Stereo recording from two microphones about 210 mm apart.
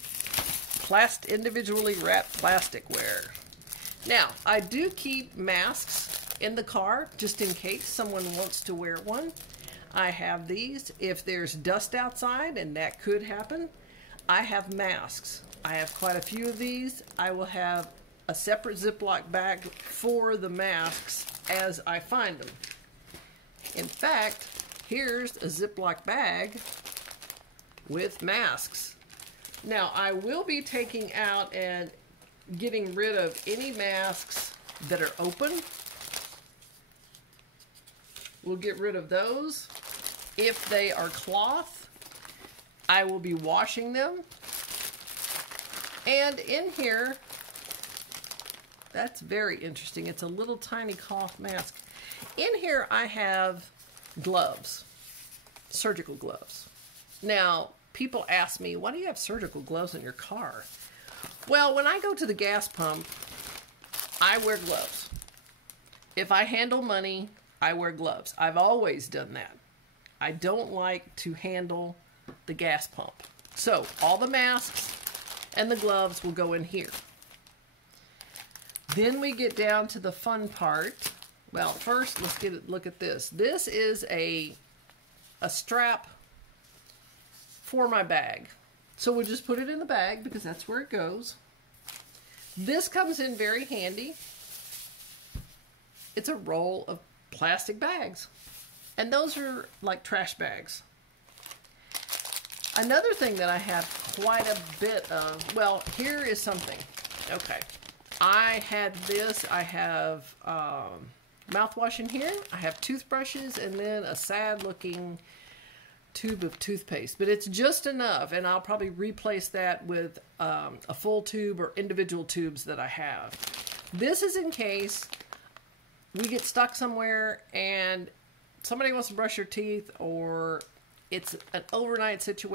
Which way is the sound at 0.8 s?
50° right (ahead or behind).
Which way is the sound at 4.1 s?
50° right (ahead or behind).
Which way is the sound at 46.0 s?
55° right (ahead or behind).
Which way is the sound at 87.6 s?
45° right (ahead or behind).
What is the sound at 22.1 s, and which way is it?
Speech, 45° right (ahead or behind).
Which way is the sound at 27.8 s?
45° right (ahead or behind).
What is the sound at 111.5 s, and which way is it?
Speech, 50° right (ahead or behind).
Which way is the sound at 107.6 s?
15° right (ahead or behind).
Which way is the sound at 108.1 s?
50° right (ahead or behind).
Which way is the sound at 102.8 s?
55° right (ahead or behind).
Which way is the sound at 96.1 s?
45° right (ahead or behind).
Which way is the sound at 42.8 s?
45° right (ahead or behind).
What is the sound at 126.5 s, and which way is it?
Speech, 45° right (ahead or behind).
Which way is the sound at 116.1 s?
45° right (ahead or behind).